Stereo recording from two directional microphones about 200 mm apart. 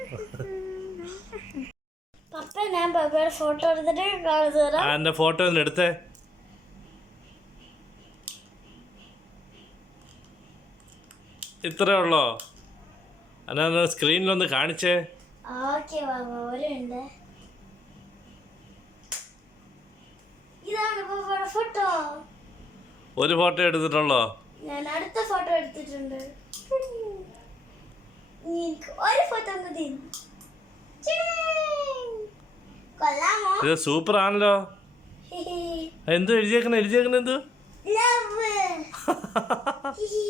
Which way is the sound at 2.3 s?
Centre (ahead or behind).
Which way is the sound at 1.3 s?
25° left (ahead or behind).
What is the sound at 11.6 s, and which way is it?
A woman's voice, centre (ahead or behind).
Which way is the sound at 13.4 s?
Centre (ahead or behind).